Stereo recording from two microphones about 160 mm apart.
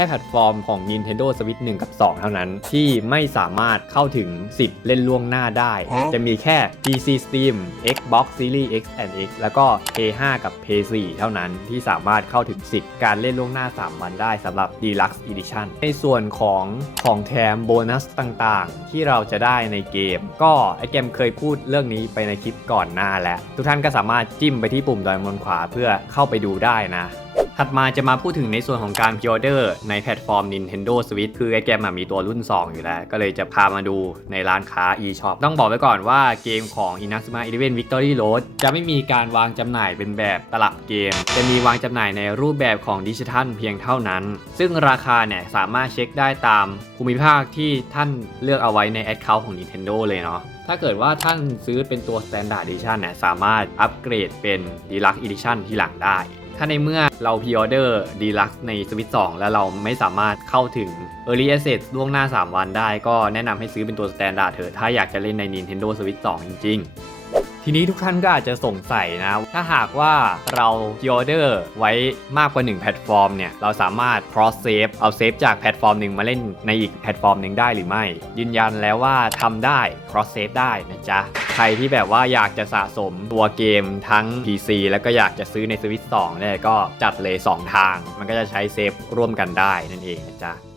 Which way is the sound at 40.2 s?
Centre (ahead or behind).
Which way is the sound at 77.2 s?
15° left (ahead or behind).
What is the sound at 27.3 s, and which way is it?
Speech, centre (ahead or behind).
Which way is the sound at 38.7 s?
35° left (ahead or behind).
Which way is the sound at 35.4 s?
5° left (ahead or behind).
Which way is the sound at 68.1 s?
15° left (ahead or behind).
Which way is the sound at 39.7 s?
20° left (ahead or behind).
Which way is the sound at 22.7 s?
15° left (ahead or behind).